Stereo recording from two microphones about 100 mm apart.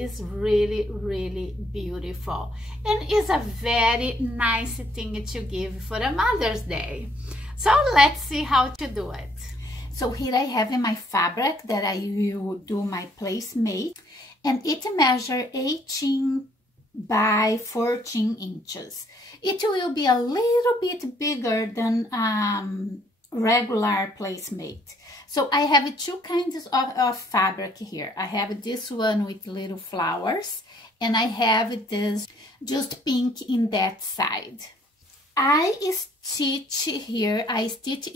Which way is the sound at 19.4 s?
50° left (ahead or behind).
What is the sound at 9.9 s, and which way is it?
Speech, 35° left (ahead or behind).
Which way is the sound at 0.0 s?
5° right (ahead or behind).